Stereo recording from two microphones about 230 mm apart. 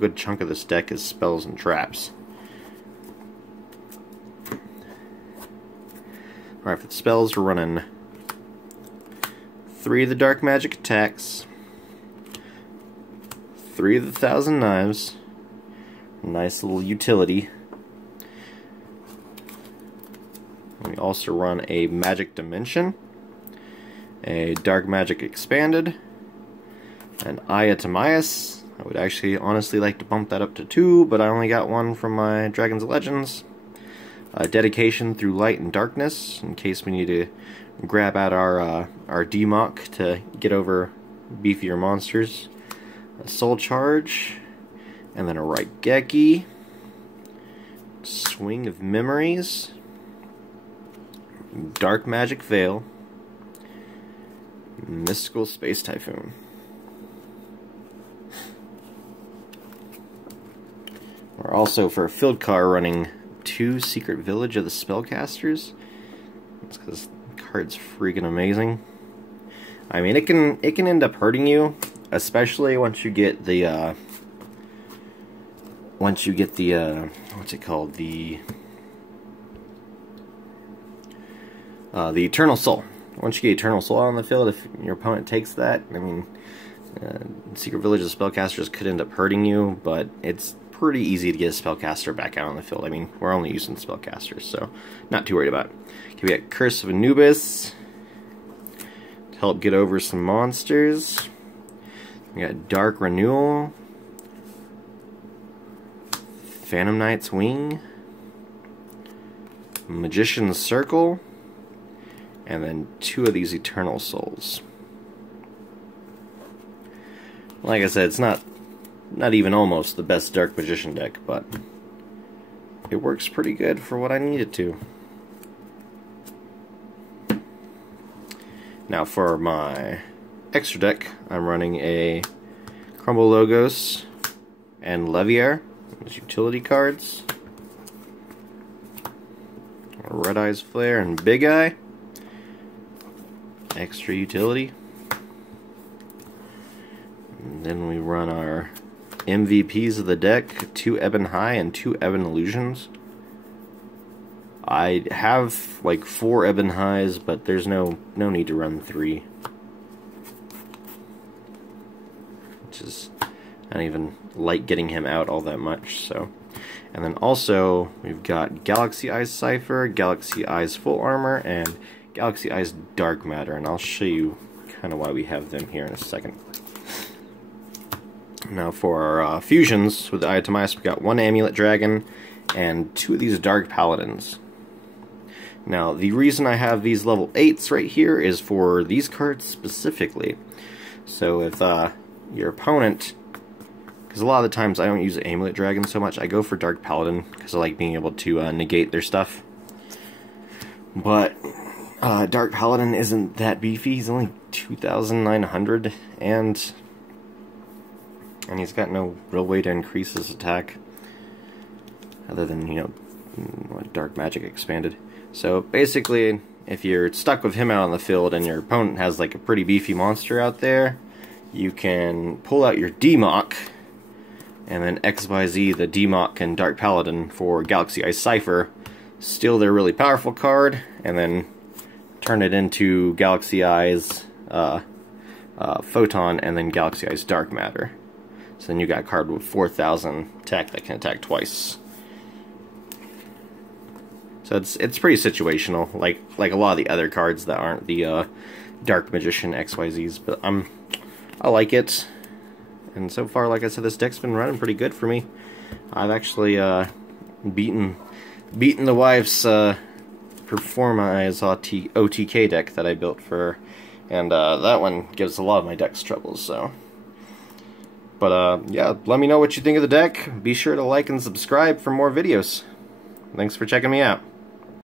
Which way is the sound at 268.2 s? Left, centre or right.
Centre.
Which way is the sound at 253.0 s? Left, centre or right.
Centre.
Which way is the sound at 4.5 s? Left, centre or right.
Left.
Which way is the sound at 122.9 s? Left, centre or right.
Centre.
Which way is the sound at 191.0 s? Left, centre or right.
Centre.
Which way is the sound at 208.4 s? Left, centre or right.
Centre.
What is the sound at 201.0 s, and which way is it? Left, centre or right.
Speech, centre.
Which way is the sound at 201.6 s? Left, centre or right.
Left.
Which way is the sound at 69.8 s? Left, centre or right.
Centre.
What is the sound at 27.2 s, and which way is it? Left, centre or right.
Speech, centre.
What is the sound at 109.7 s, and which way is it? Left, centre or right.
Speech, centre.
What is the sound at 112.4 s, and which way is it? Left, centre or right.
Speech, centre.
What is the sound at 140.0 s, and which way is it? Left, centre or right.
Speech, centre.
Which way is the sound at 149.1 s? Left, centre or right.
Centre.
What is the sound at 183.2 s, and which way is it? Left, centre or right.
Speech, centre.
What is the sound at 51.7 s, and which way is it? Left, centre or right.
Speech, centre.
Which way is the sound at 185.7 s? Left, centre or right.
Centre.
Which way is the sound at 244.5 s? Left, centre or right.
Centre.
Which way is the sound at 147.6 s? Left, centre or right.
Centre.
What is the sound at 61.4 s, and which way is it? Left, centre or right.
Speech, left.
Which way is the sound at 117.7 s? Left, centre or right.
Centre.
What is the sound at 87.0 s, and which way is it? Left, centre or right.
Speech, centre.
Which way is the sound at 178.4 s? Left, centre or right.
Centre.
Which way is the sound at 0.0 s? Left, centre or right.
Centre.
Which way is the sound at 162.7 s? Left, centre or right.
Centre.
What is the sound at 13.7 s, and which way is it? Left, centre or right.
Speech, centre.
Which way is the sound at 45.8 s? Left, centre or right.
Centre.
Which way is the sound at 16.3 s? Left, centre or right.
Centre.